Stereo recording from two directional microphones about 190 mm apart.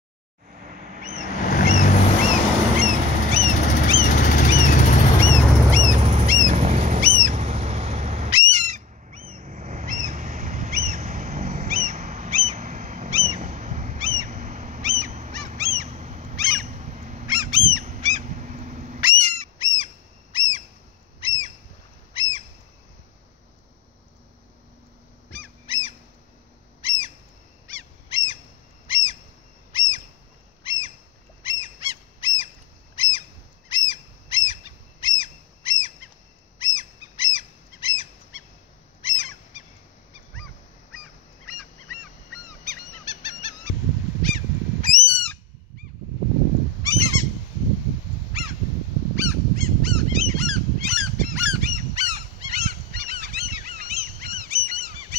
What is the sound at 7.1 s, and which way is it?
Bird, 30° right (ahead or behind).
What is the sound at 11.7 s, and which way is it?
Bird, 45° right (ahead or behind).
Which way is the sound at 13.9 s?
25° right (ahead or behind).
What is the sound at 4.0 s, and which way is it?
Bird flight, 40° left (ahead or behind).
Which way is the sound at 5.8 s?
30° right (ahead or behind).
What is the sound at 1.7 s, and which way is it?
Vehicle, 40° left (ahead or behind).